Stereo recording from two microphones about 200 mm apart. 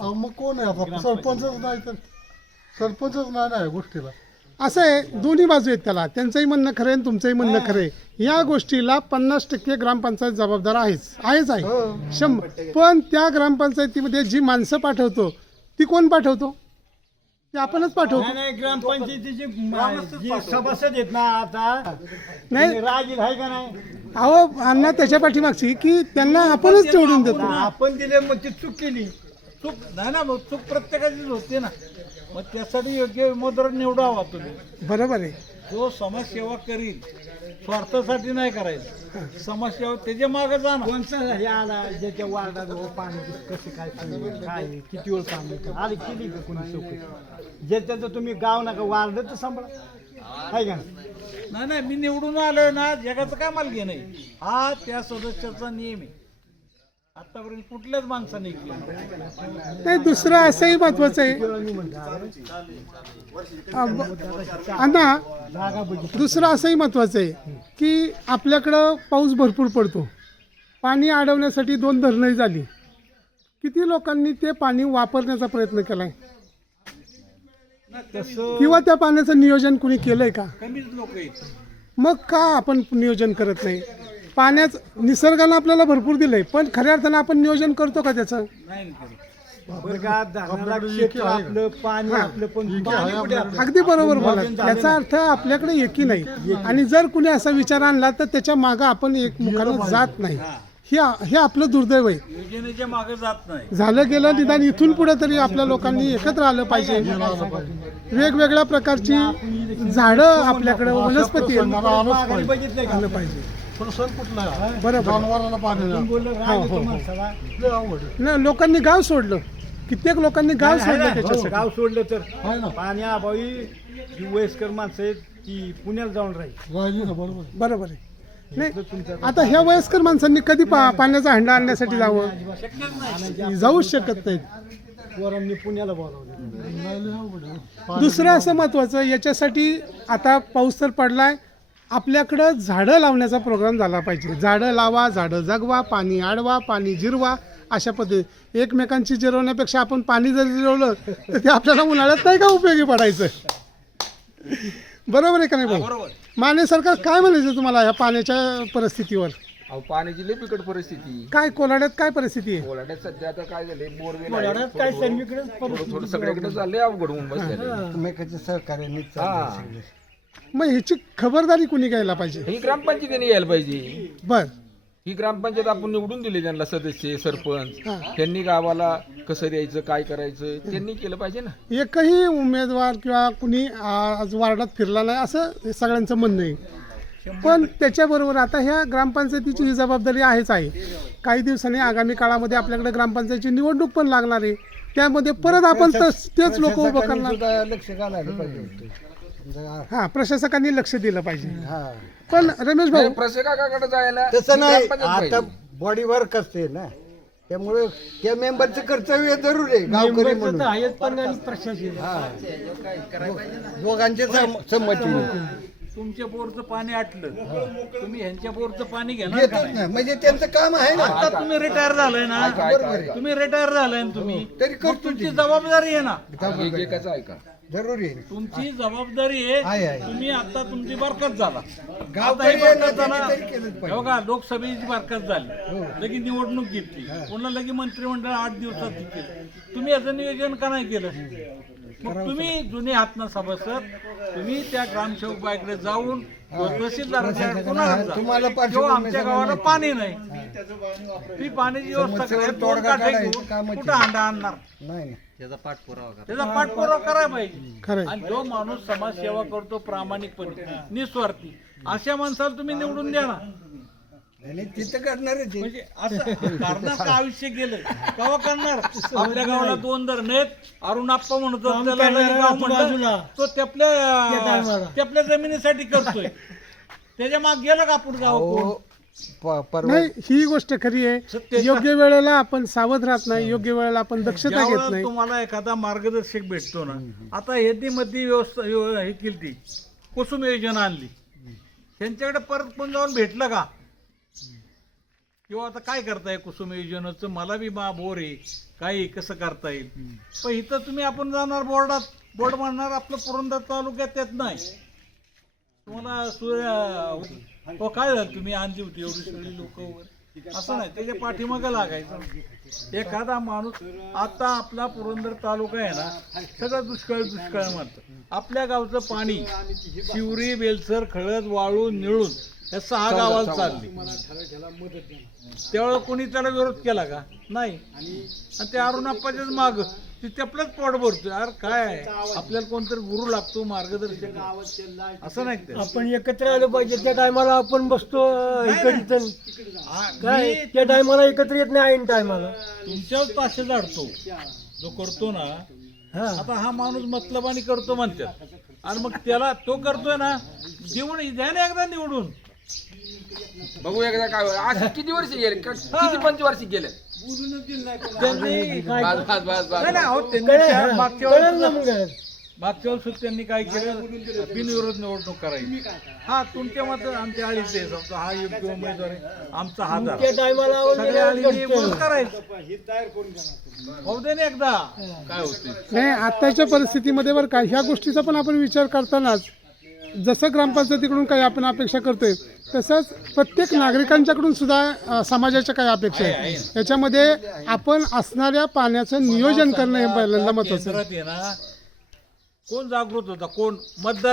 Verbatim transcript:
अहो मग कोण आहे आता सरपंचच नाही तर सरपंचच नाही ना या गोष्टीला. असं आहे दोन्ही बाजू आहेत त्याला, त्यांचंही म्हणणं खरं आहे तुमचंही म्हणणं खरं आहे. या गोष्टीला पन्नास टक्के ग्रामपंचायत जबाबदार आहेच आहेच आहे शंभर. पण त्या ग्रामपंचायतीमध्ये जी माणसं पाठवतो ती कोण पाठवतो? ते आपणच पाठवतो. ग्रामपंचायतीचे सभासद आहेत ना आता नाही राजील आहे का नाही? अहो अण्णा त्याच्या पाठीमागची की त्यांना आपणच निवडून देतो. आपण दिले मग ती चूक केली. चूक नाही ना, मग चूक प्रत्येकाचीच होते ना. मग त्यासाठी योग्य उमेदवार निवडावा तुम्ही. बरोबर आहे. जो समाजसेवा करील स्वार्थासाठी नाही करायचं, समाजसेवा त्याच्या मागे जाणं. कोणता हे आला ज्याच्या वार्डात पाणी कसे काय काय किती वेळ पाणी आली केली का कोणी चौकशी? ज्याच्याचं तुम्ही गाव नका वार्ड तर सांभाळा आहे का? नाही नाही मी निवडून आलोय ना, जगाचं काय माल घे नाही. हा त्या सदस्याचा नियम आहे. आतापर्यंत कुठल्याच माणसाने नाही. दुसरं असंही महत्वाचं आहे अण्णा, दुसरं असंही महत्वाचं आहे की आपल्याकडं पाऊस भरपूर पडतो. पाणी अडवण्यासाठी दोन धरणं झाली. किती लोकांनी ते पाणी वापरण्याचा प्रयत्न केलाय किंवा त्या पाण्याचं नियोजन कुणी केलंय का? कमीच लोक आहेत. मग का आपण नियोजन करत नाही? पाण्याचं निसर्गानं आपल्याला भरपूर दिलंय, पण खऱ्या अर्थानं आपण नियोजन करतो का त्याचं? अगदी बरोबर बोला. याचा अर्थ आपल्याकडे एकी नाही. आणि जर कुणी असा विचार आणला तर त्याच्या मागं आपण एकमुखानं जात नाही. हे हे आपलं दुर्दैव आहे. योजनेच्या मागे जात नाही. झालं गेलं निदान इथून पुढे तरी आपल्या लोकांनी एकत्र आलं पाहिजे. वेगवेगळ्या प्रकारची झाडं आपल्याकडे वनस्पती आलं पाहिजे. लोकांनी गाव सोडलं, कित्येक लोकांनी गाव सोडलं. त्याच्यासाठी गाव सोडलं तर पाण्याअभावी जी वयस्कर माणसं आहेत ती पुण्याला जाऊन राहील. बरोबर आहे. नाही आता ह्या वयस्कर माणसांनी कधी पाण्याचा हंडा आणण्यासाठी जावं? जाऊच शकत नाहीत. पुण्याला बोलावलं. दुसरं असं महत्वाचं याच्यासाठी आता पाऊस तर पडलाय, आपल्याकडं झाडं लावण्याचा प्रोग्राम झाला पाहिजे. झाडं लावा, झाडं जगवा, पाणी अडवा, पाणी जिरवा. अशा पद्धती एकमेकांची जिरवण्यापेक्षा आपण पाणी जर जिरवलं तर ते आपल्याला उन्हाळ्यात नाही का उपयोगी पडायचं? बरोबर आहे का नाही भाऊ? माने सरकार काय म्हणायचं तुम्हाला या पाण्याच्या परिस्थितीवर? अहो पाण्याची लई बिकट परिस्थिती. काय कोलाड्यात काय परिस्थिती आहे? कोलाड्यात सध्या आता काय झालंय, बोरवेल काय थोडं सगळ्याकडे चाललंय, अवघड होऊन बसले. सहकार्याने मग ह्याची खबरदारी कुणी घ्यायला पाहिजे? ही ग्रामपंचायतीने घ्यायला पाहिजे. बर ही ग्रामपंचायत आपण निवडून दिले त्यांना सदस्य सरपंच, त्यांनी गावाला कसं द्यायचं काय करायचं त्यांनी केलं पाहिजे ना. एकही उमेदवार किंवा कुणी आज वार्डात फिरला नाही असं सगळ्यांचं म्हणणं आहे. पण त्याच्याबरोबर आता ह्या ग्रामपंचायतीची ही जबाबदारी आहेच आहे. काही दिवसांनी आगामी काळामध्ये आपल्याकडे ग्रामपंचायतीची निवडणूक पण लागणार आहे. त्यामध्ये परत आपण तेच लोक उभं करणार. लक्ष घालायला पाहिजे. हा प्रशासकांनी लक्ष दिलं पाहिजे. पण रमेश भाऊ प्रशासकाकडे जायला तसं नाही, आता बॉडी वर्क असते ना, त्यामुळे त्या मेंबरचं कर्तव्य जरूर आहे गावकरी म्हणून. दोघांचे संमती. तुमच्या बोरचं पाणी आटलं, तुम्ही ह्यांच्या बोरचं पाणी घेणार का? म्हणजे त्यांचं काम आहे ना. आता तुम्ही रिटायर झालाय ना, तुम्ही रिटायर झालाय ना तुम्ही, तरी तुमची जबाबदारी आहे ना. ऐका जरुरी आहे, तुमची जबाबदारी आहे. तुम्ही आता तुमची बरकत झाला, बघा लोकसभेची बरकत झाली, लगी निवडणूक घेतली, पुन्हा लगी मंत्रिमंडळ आठ दिवसात केलं. तुम्ही याचं नियोजन का नाही केलं? मग तुम्ही जुने आहात ना सभासद, तुम्ही त्या ग्रामसेवक बाईकडे जाऊन तुम्हाला आमच्या गावाला पाणी नाही, ती पाण्याची व्यवस्था कुठं हांडा आणणार नाही, त्याचा पाठपुरावा त्याचा पाठपुरावा करायला पाहिजे. आणि जो माणूस समाजसेवा करतो प्रामाणिकपणे निस्वार्थी, अशा माणसाला तुम्ही निवडून द्या ना. तिथं करणार म्हणजे असं कारणाचं आयुष्य गेलं केव्हा करणार? आपल्या गावाला दोन धरण आहेत, अरुणाप्पा म्हणतो त्याला, तो त्यापल्या त्यापल्या जमिनीसाठी करतोय, त्याच्या माग गेलं का आपण गाव? नाही, ही गोष्ट खरी आहे. योग्य वेळेला आपण सावध राहत नाही, योग्य वेळेला आपण दक्षता घेत नाही. तुम्हाला एखादा मार्गदर्शक भेटतो ना, आता हे मध्ये व्यवस्था हे केली, कुसुम योजना आणली, त्यांच्याकडे परत पण जाऊन भेटलं का? किंवा आता काय करताय कुसुम योजनेचं, मला बी बा बोर आहे, काही कसं करता येईल? पण इथं तुम्ही आपण जाणार बोर्डात, बोर्ड मांडणार, आपलं पुरंदर तालुक्यात त्यात नाही. तुम्हाला सूर्य हो काय झालं, तुम्ही आणली होती एवढी सगळी लोक वगैरे, असं नाही, त्याच्या पाठीमागं लागायचं. एखादा माणूस, आता आपला पुरंदर तालुका आहे ना, सगळं दुष्काळ दुष्काळ म्हणतं. आपल्या गावचं पाणी शिवरी, बेलसर, खळद, वाळून, निळून या सहा गावाला चालली, त्यावेळेला कोणी त्याला विरोध केला का? नाही. आणि ते अरुणाप्पाच्याच माग ती त्यापलंच पोट भरतोय. अरे काय, आपल्याला कोणतरी गुरु लागतो, मार्गदर्शक, असं नाही. आपण एकत्र आलं पाहिजे. त्या टायमाला आपण बसतो काय, त्या टायमाला एकत्र येत नाही, ऐन टायमाला तुमच्याच पाशे जाडतो जो करतो ना. आता हा माणूस मतलबानी करतो म्हणतात, आणि मग त्याला तो करतोय ना, देऊन द्या ना एकदा निवडून बघू एकदा काय. आज किती वर्ष गेले, किती पंचवर्ष गेले, मागच्या वर्षी त्यांनी काय केलं, बिनविरोध निवडणूक करायची. हा तुमच्या मत आमच्या आळीचे समजा हा योग्य उमेदवार आहे, आमचा हा करायचं होऊ दे ना एकदा. काय होते नाही आताच्या परिस्थितीमध्ये बरं का, ह्या गोष्टीचा पण आपण विचार करतानाच जसं ग्रामपंचायतीकडून काही आपण अपेक्षा करतोय, तसंच प्रत्येक नागरिकांच्याकडून सुद्धा समाजाच्या काही अपेक्षा आहेत. याच्यामध्ये आपण असणाऱ्या पाण्याचं नियोजन करणं हे पहिल्यांदा महत्त्वाचं आहे. कोण जागृत होता, कोण मतदार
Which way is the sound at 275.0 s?
35° right (ahead or behind).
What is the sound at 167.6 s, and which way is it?
Speech, 10° left (ahead or behind).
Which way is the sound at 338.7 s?
35° right (ahead or behind).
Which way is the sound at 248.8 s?
5° right (ahead or behind).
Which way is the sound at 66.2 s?
Centre (ahead or behind).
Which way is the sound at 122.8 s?
5° right (ahead or behind).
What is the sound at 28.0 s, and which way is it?
Speech, 45° right (ahead or behind).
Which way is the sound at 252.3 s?
55° left (ahead or behind).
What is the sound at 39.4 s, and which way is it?
Speech, 20° left (ahead or behind).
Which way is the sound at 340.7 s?
10° left (ahead or behind).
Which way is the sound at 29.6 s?
10° left (ahead or behind).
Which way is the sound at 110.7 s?
15° left (ahead or behind).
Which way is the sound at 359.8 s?
10° right (ahead or behind).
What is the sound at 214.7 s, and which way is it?
A man's voice, 25° left (ahead or behind).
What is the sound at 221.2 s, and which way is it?
Speech, 5° right (ahead or behind).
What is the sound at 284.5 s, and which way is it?
A man's voice, 20° right (ahead or behind).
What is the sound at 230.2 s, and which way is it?
A man's voice, 35° right (ahead or behind).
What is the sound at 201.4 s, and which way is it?
Speech, 20° left (ahead or behind).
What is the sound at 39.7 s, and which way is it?
A man's voice, 30° left (ahead or behind).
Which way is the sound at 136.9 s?
20° left (ahead or behind).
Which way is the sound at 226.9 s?
30° left (ahead or behind).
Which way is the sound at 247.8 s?
50° left (ahead or behind).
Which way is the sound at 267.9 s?
35° right (ahead or behind).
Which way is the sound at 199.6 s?
25° left (ahead or behind).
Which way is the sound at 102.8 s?
10° left (ahead or behind).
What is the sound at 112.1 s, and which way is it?
Speech, 25° right (ahead or behind).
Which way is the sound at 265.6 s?
30° right (ahead or behind).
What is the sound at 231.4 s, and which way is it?
A man's voice, 15° right (ahead or behind).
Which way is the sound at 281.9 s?
25° left (ahead or behind).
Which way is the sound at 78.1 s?
15° right (ahead or behind).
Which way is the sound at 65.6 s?
15° right (ahead or behind).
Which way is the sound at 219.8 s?
50° left (ahead or behind).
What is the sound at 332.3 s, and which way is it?
A man's voice, 5° right (ahead or behind).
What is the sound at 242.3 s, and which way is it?
A man's voice, 10° right (ahead or behind).